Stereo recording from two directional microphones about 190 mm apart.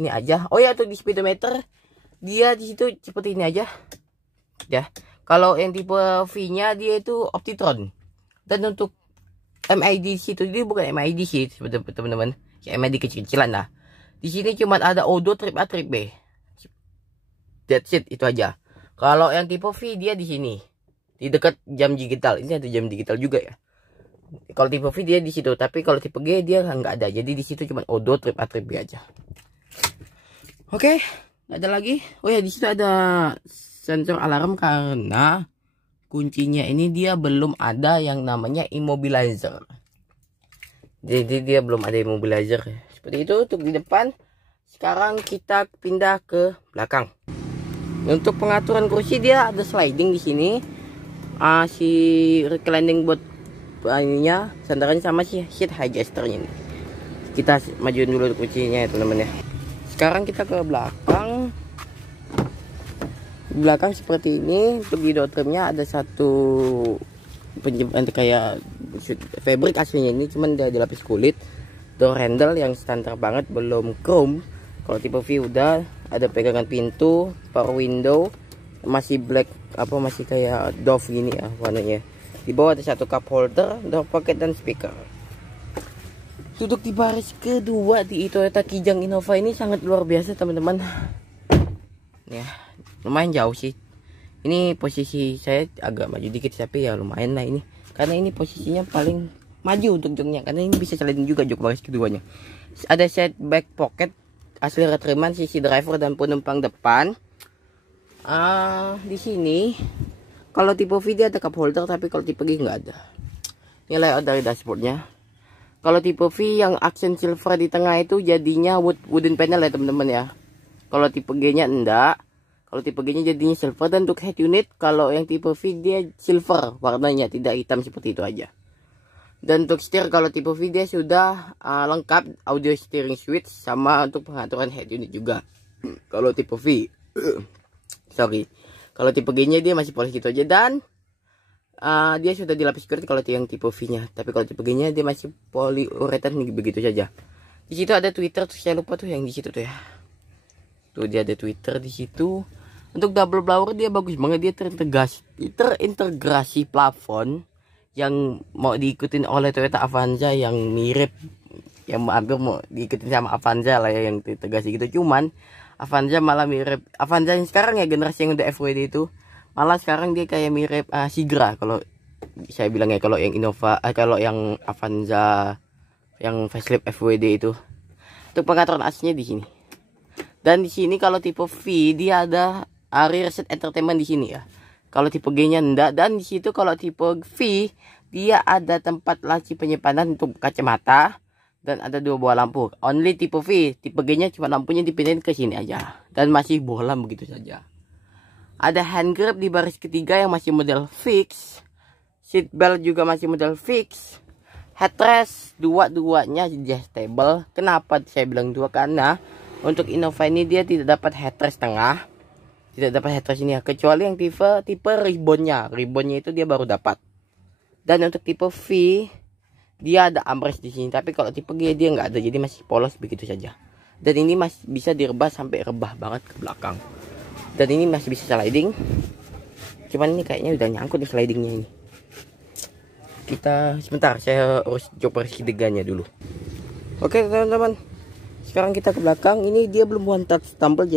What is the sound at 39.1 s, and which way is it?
Speech, 15° left (ahead or behind).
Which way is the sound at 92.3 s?
Centre (ahead or behind).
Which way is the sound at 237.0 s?
Centre (ahead or behind).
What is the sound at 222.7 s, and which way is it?
Speech, 5° left (ahead or behind).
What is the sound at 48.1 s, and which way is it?
Speech, centre (ahead or behind).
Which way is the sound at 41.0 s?
10° left (ahead or behind).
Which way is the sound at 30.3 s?
40° left (ahead or behind).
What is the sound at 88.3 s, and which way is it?
Speech, 10° right (ahead or behind).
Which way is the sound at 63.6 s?
20° left (ahead or behind).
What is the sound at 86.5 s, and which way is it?
Speech, 25° left (ahead or behind).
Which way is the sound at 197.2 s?
20° right (ahead or behind).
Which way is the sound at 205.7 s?
15° right (ahead or behind).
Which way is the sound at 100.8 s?
15° right (ahead or behind).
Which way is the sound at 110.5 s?
15° left (ahead or behind).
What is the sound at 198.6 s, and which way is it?
Speech, 10° right (ahead or behind).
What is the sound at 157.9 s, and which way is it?
Speech, 5° left (ahead or behind).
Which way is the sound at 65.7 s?
15° left (ahead or behind).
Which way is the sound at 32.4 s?
15° left (ahead or behind).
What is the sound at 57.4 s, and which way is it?
Speech, 15° left (ahead or behind).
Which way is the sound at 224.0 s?
15° right (ahead or behind).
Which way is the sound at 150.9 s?
Centre (ahead or behind).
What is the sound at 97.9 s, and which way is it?
Speech, 40° right (ahead or behind).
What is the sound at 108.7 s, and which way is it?
Speech, 35° left (ahead or behind).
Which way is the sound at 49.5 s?
20° left (ahead or behind).